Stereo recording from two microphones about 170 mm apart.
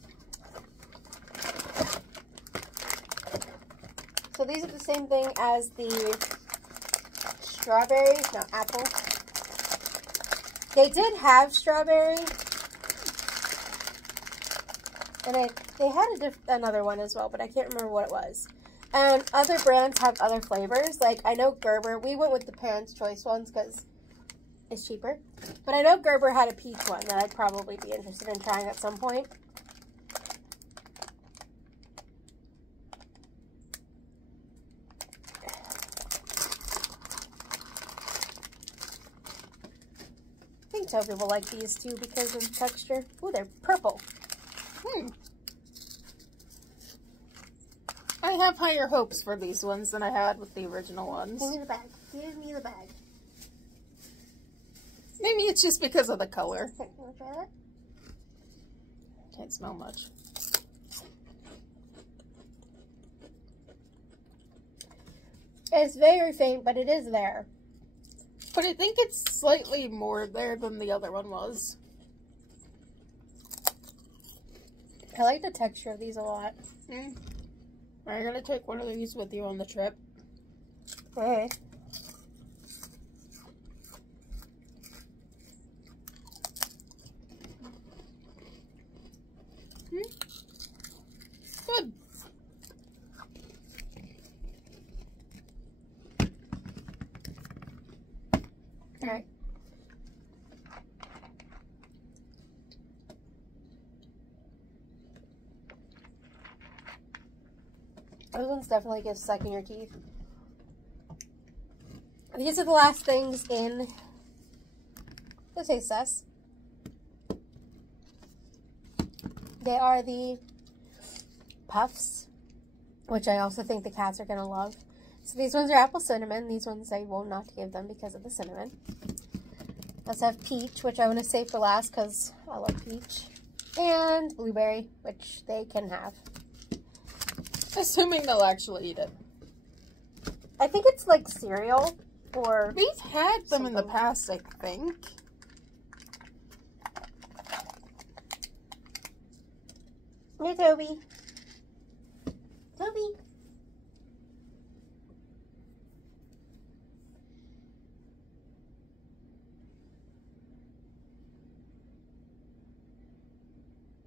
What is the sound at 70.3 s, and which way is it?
Speech, 20° left (ahead or behind).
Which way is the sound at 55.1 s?
20° left (ahead or behind).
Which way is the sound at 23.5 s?
20° right (ahead or behind).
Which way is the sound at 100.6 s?
20° right (ahead or behind).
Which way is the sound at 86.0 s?
20° left (ahead or behind).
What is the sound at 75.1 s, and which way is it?
A woman's voice, 15° right (ahead or behind).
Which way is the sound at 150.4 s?
15° right (ahead or behind).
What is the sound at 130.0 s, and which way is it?
Speech, 20° right (ahead or behind).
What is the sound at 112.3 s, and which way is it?
Speech, 10° right (ahead or behind).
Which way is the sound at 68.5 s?
20° left (ahead or behind).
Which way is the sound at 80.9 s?
15° right (ahead or behind).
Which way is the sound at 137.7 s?
20° left (ahead or behind).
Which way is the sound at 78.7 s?
20° left (ahead or behind).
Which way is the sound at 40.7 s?
20° right (ahead or behind).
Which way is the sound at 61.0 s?
15° right (ahead or behind).